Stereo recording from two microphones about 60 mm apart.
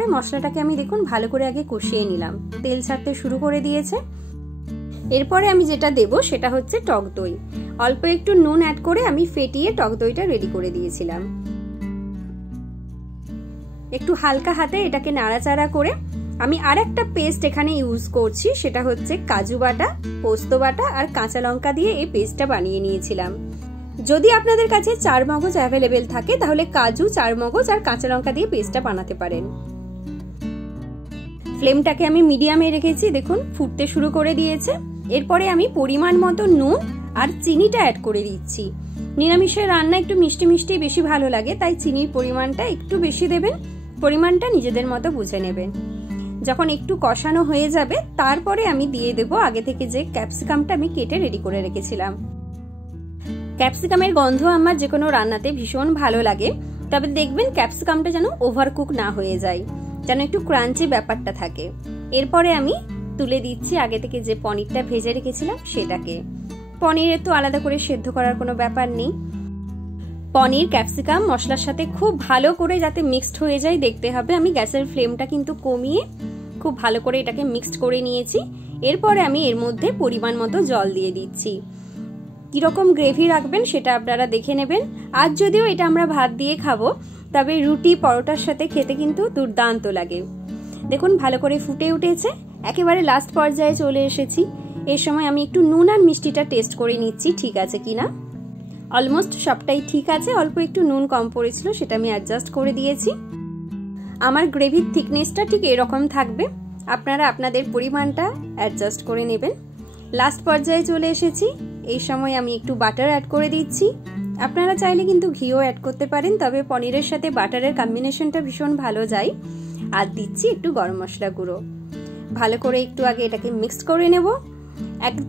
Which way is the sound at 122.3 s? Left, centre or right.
Right.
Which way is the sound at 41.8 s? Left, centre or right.
Right.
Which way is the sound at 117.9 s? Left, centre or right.
Right.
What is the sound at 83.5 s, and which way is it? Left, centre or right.
A woman's voice, right.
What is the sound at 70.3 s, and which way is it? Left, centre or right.
A woman's voice, right.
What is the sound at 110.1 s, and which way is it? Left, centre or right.
A woman's voice, right.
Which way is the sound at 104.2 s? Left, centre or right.
Right.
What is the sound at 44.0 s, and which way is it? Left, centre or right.
A woman's voice, right.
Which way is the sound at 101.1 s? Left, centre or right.
Right.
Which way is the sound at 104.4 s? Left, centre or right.
Right.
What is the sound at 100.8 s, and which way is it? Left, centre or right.
A woman's voice, right.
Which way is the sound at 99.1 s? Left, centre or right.
Right.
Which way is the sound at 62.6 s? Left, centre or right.
Right.